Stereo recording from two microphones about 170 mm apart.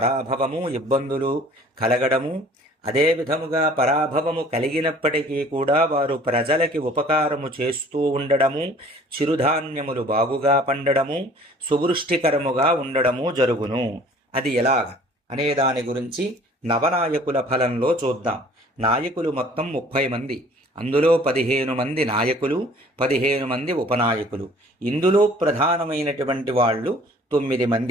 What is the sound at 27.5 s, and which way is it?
A man's voice, 20° right (ahead or behind).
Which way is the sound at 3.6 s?
40° right (ahead or behind).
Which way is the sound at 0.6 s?
30° right (ahead or behind).